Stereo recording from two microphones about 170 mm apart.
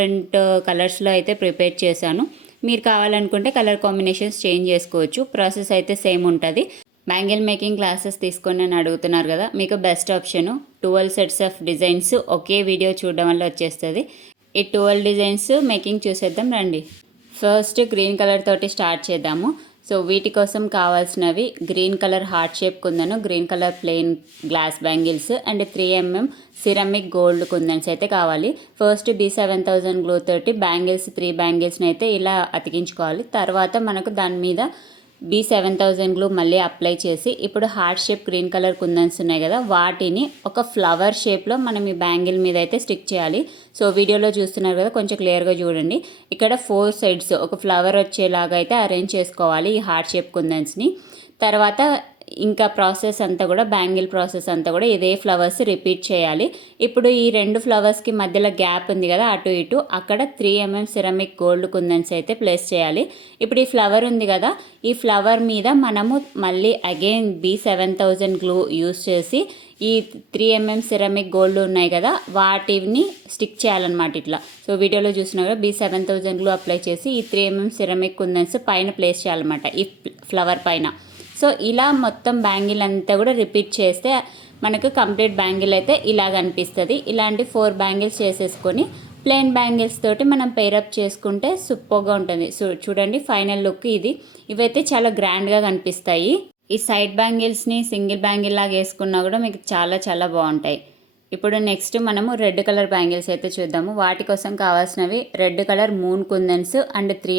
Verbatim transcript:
Different కలర్స్లో అయితే prepare చేశాను. మీరు కావాలనుకుంటే కలర్ కాంబినేషన్స్ చేంజ్ చేసుకోవచ్చు. ప్రాసెస్ అయితే సేమ్ ఉంటుంది. బ్యాంగిల్ మేకింగ్ క్లాసెస్ తీసుకొని అని అడుగుతున్నారు కదా, మీకు best option twelve sets of designs okay video చూడడం వల్ల వచ్చేస్తుంది. ఈ ట్వెల్వ్ డిజైన్స్ మేకింగ్ చూసేద్దాం రండి. ఫస్ట్ గ్రీన్ కలర్ తోటి స్టార్ట్ చేద్దాము. సో వీటి కోసం కావాల్సినవి green colour heart shape కుందను, green colour plain glass bangles and three MM ceramic gold కుందన్స్ అయితే కావాలి. First be seven thousand glue తోటి బ్యాంగిల్స్ త్రీ బ్యాంగిల్స్ని అయితే ఇలా అతికించుకోవాలి. తర్వాత మనకు దాని మీద బీ సెవెన్ థౌజండ్ గ్లూ మళ్ళీ అప్లై చేసి ఇప్పుడు హార్ట్ షేప్ గ్రీన్ కలర్ కుందన్స్ ఉన్నాయి కదా, వాటిని ఒక ఫ్లవర్ షేప్లో మనం ఈ బ్యాంగిల్ మీద అయితే స్టిక్ చేయాలి. సో వీడియోలో చూస్తున్నారు కదా, కొంచెం క్లియర్గా చూడండి. ఇక్కడ ఫోర్ సైడ్స్ ఒక ఫ్లవర్ వచ్చేలాగా అయితే అరేంజ్ చేసుకోవాలి ఈ హార్ట్ షేప్ కుందన్స్ని. తర్వాత ఇంకా ప్రాసెస్ అంతా కూడా బ్యాంగిల్ ప్రాసెస్ అంతా కూడా ఇదే ఫ్లవర్స్ రిపీట్ చేయాలి. ఇప్పుడు ఈ రెండు ఫ్లవర్స్కి మధ్యలో గ్యాప్ ఉంది కదా అటు ఇటు, అక్కడ త్రీ ఎంఎం సిరమిక్ గోల్డ్ కుందన్స్ అయితే ప్లేస్ చేయాలి. ఇప్పుడు ఈ ఫ్లవర్ ఉంది కదా, ఈ ఫ్లవర్ మీద మనము మళ్ళీ again be seven thousand glue use చేసి ఈ త్రీ ఎంఎం సిరమిక్ గోల్డ్ ఉన్నాయి కదా వాటిని స్టిక్ చేయాలన్నమాట ఇట్లా. సో వీడియోలో చూసినా కూడా be seven thousand glue apply చేసి ఈ త్రీ ఎంఎం సిరమిక్ కుందన్స్ పైన ప్లేస్ చేయాలన్నమాట ఈ ఫ్లవర్ పైన. సో ఇలా మొత్తం బ్యాంగిల్ అంతా కూడా రిపీట్ చేస్తే మనకు కంప్లీట్ బ్యాంగిల్ అయితే ఇలా కనిపిస్తుంది. ఇలాంటి ఫోర్ బ్యాంగిల్స్ చేసేసుకొని ప్లెయిన్ బ్యాంగిల్స్ తోటి మనం పేరప్ చేసుకుంటే సూపర్గా ఉంటుంది. సో చూడండి ఫైనల్ లుక్ ఇది. ఇవైతే చాలా గ్రాండ్గా కనిపిస్తాయి. ఈ సైడ్ బ్యాంగిల్స్ని సింగిల్ బ్యాంగిల్ లాగా వేసుకున్నా కూడా మీకు చాలా చాలా బాగుంటాయి. ఇప్పుడు నెక్స్ట్ మనము రెడ్ కలర్ బ్యాంగిల్స్ అయితే చూద్దాము. వాటి కోసం కావాల్సినవి red colour moon kundans and three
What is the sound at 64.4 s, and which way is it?
A woman's voice, 30° right (ahead or behind).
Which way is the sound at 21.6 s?
30° right (ahead or behind).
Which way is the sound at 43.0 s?
30° right (ahead or behind).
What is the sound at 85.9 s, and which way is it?
A woman's voice, 30° right (ahead or behind).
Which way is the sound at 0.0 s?
50° right (ahead or behind).